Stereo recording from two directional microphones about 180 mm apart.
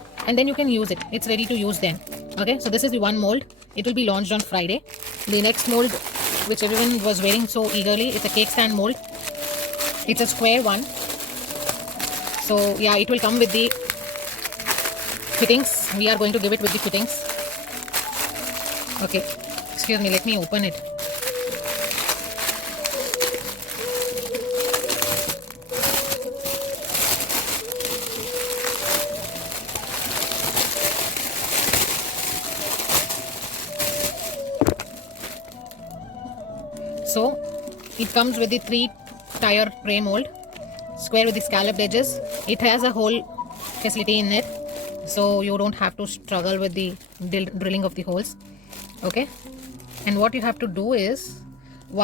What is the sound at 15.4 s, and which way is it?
Speech, 35° left (ahead or behind).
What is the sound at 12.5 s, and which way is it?
Speech, 35° left (ahead or behind).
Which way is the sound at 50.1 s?
50° left (ahead or behind).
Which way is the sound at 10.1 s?
40° left (ahead or behind).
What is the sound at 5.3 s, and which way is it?
Speech, 25° left (ahead or behind).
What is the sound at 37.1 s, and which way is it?
Speech, 40° left (ahead or behind).